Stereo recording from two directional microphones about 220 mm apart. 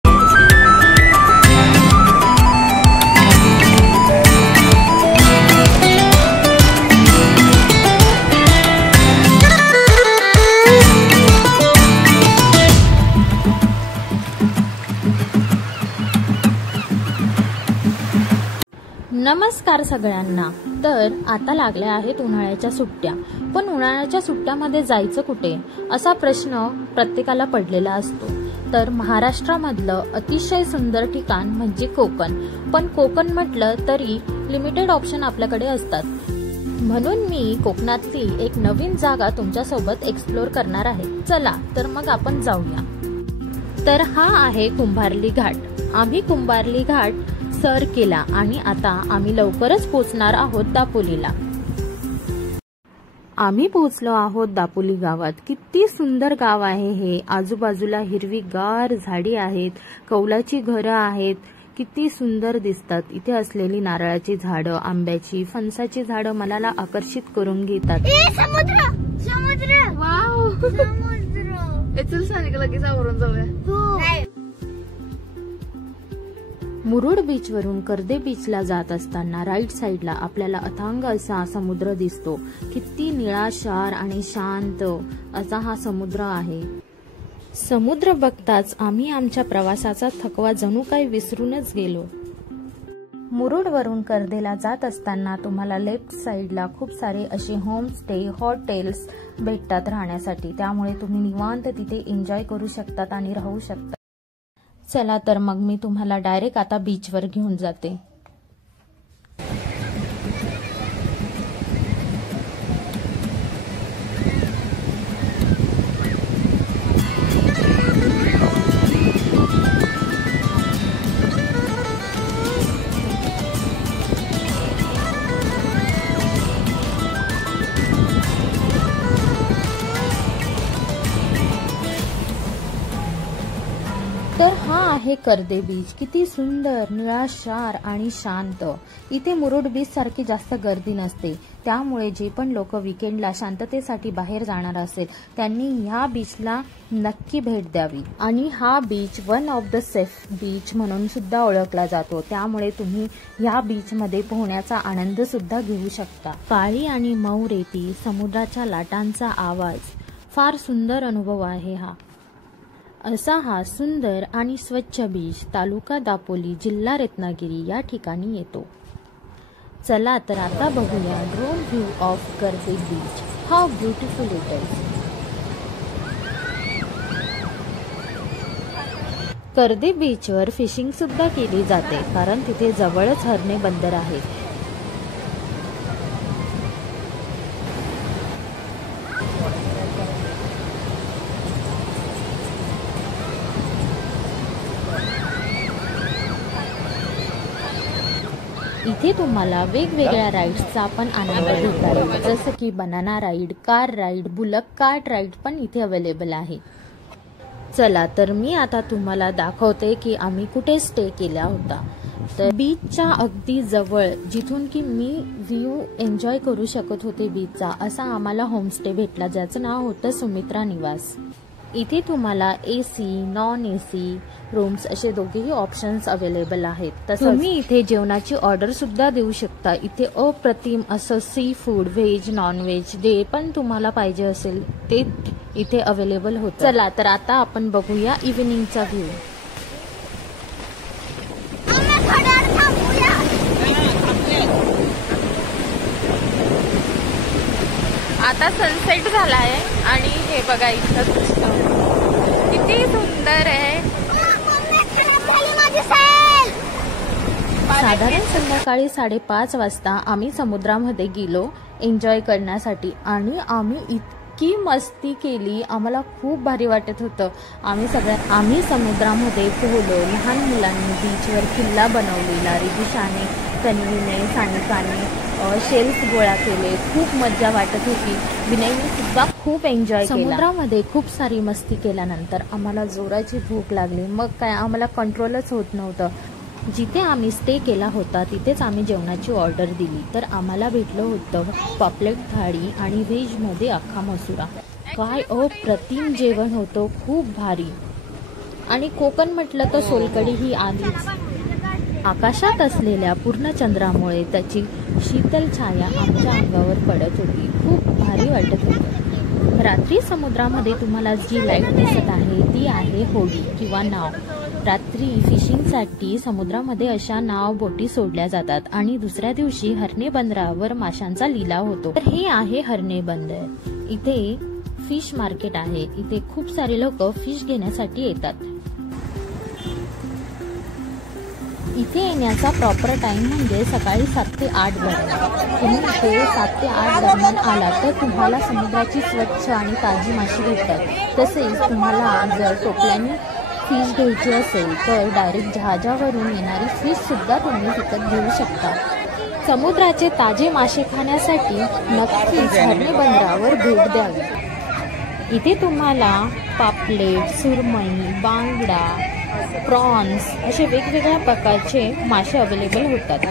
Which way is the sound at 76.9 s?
15° left (ahead or behind).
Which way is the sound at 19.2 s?
25° left (ahead or behind).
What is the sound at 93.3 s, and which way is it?
A woman's voice, 10° left (ahead or behind).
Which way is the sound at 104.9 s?
30° left (ahead or behind).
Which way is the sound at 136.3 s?
15° left (ahead or behind).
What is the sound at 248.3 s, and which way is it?
Speech, centre (ahead or behind).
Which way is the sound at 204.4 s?
20° left (ahead or behind).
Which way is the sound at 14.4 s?
Centre (ahead or behind).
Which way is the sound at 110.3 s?
45° right (ahead or behind).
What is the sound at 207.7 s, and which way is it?
A woman's voice, 30° left (ahead or behind).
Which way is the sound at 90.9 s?
45° left (ahead or behind).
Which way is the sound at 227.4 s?
35° left (ahead or behind).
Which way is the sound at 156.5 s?
30° left (ahead or behind).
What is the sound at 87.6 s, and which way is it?
A woman's voice, 45° left (ahead or behind).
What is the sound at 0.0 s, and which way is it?
Music, centre (ahead or behind).